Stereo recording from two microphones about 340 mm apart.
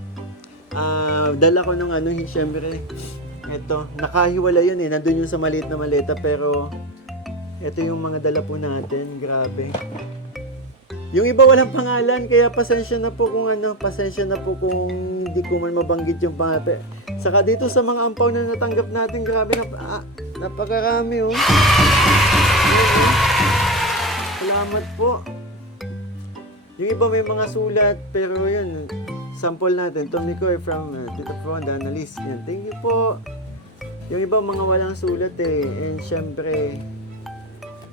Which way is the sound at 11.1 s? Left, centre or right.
Left.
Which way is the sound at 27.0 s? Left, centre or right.
Left.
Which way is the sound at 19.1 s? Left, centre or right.
Left.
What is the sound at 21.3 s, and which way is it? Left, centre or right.
Drill, centre.